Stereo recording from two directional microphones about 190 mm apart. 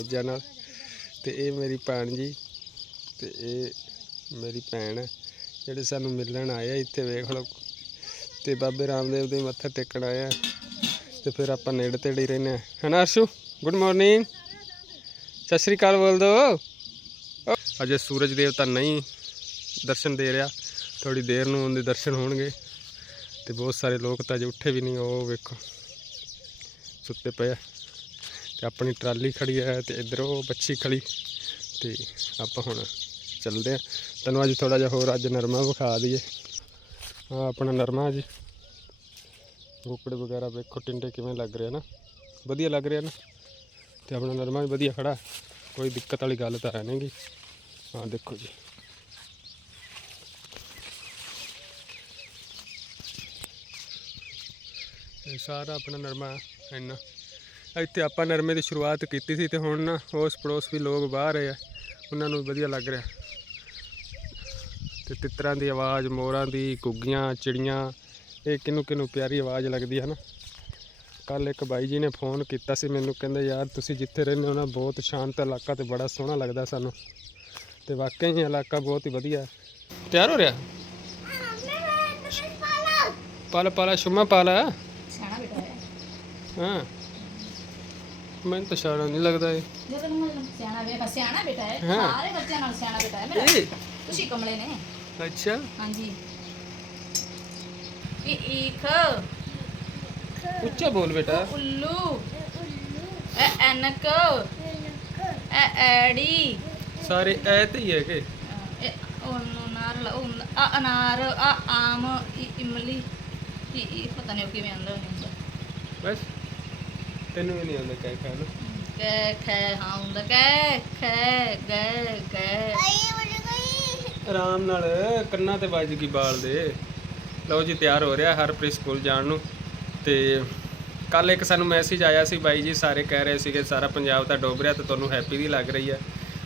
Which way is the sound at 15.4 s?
5° right (ahead or behind).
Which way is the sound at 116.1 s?
10° right (ahead or behind).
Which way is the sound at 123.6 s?
15° left (ahead or behind).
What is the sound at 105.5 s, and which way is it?
Speech, 25° left (ahead or behind).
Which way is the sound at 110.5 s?
20° left (ahead or behind).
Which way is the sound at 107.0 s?
10° right (ahead or behind).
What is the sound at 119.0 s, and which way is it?
Speech, 25° left (ahead or behind).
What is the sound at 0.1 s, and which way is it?
Speech, centre (ahead or behind).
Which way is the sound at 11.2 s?
5° left (ahead or behind).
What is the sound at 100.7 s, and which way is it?
Speech, 5° right (ahead or behind).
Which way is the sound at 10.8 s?
15° right (ahead or behind).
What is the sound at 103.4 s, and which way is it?
Speech, 20° left (ahead or behind).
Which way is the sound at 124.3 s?
Centre (ahead or behind).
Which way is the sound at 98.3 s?
15° left (ahead or behind).